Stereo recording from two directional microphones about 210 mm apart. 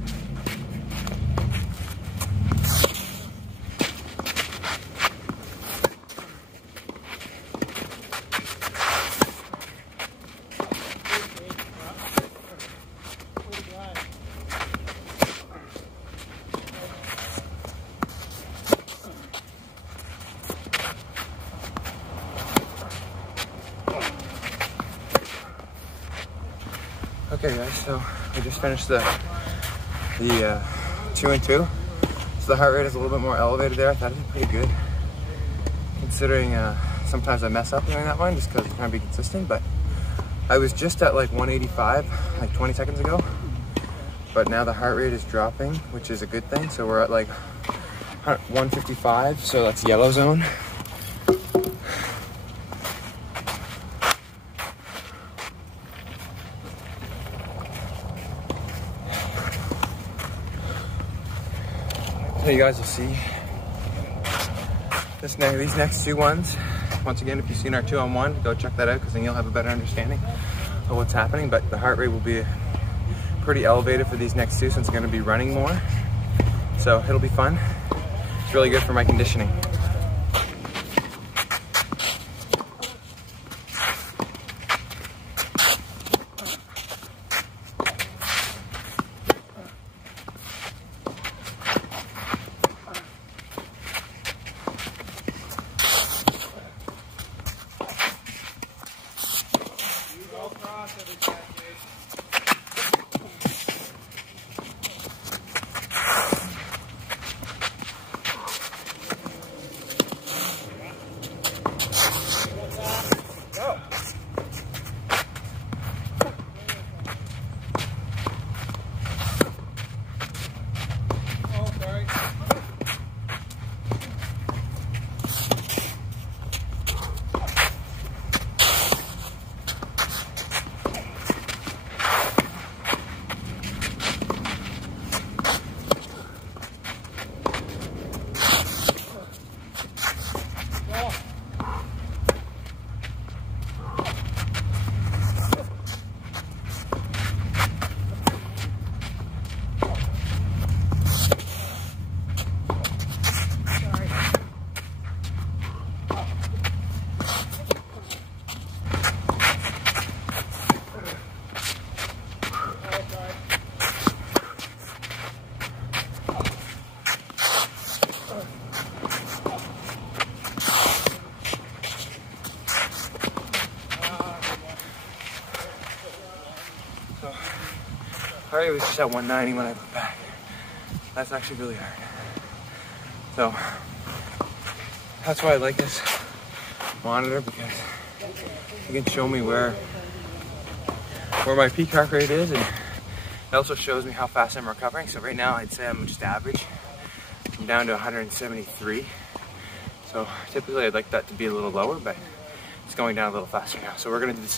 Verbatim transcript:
Okay guys, so we just finished the the uh, two and two. So the heart rate is a little bit more elevated there. I thought it did pretty good, considering uh, sometimes I mess up doing that one just because I'm trying to be consistent. But I was just at like one eighty-five like twenty seconds ago, but now the heart rate is dropping, which is a good thing. So we're at like one fifty-five, so that's yellow zone. So you guys will see this ne these next two ones. Once again, if you've seen our two on one, go check that out because then you'll have a better understanding of what's happening. But the heart rate will be pretty elevated for these next two since I'm going to be running more. So it'll be fun. It's really good for my conditioning. Heart rate was just at one ninety when I put back. That's actually really hard. So that's why I like this monitor, because it can show me where where my peak heart rate is, and it also shows me how fast I'm recovering. So right now I'd say I'm just average. I'm down to one seventy-three. So typically I'd like that to be a little lower, but it's going down a little faster now. So we're gonna do the same.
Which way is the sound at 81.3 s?
10° left (ahead or behind).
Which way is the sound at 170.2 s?
15° left (ahead or behind).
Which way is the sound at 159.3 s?
5° left (ahead or behind).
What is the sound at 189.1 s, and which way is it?
Speech, 10° left (ahead or behind).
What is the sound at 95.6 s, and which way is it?
Spray, 20° right (ahead or behind).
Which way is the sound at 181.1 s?
10° right (ahead or behind).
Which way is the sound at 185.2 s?
Centre (ahead or behind).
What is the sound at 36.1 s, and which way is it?
Speech, 10° left (ahead or behind).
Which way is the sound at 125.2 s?
25° right (ahead or behind).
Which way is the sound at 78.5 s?
5° right (ahead or behind).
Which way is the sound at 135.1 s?
15° left (ahead or behind).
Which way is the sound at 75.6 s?
40° right (ahead or behind).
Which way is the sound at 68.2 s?
5° right (ahead or behind).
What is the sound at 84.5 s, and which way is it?
Horse, centre (ahead or behind).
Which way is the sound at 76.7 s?
10° right (ahead or behind).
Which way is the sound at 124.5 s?
15° right (ahead or behind).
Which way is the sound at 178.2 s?
10° right (ahead or behind).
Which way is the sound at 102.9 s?
30° left (ahead or behind).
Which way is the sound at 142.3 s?
10° right (ahead or behind).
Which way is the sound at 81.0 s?
40° right (ahead or behind).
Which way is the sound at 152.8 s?
20° right (ahead or behind).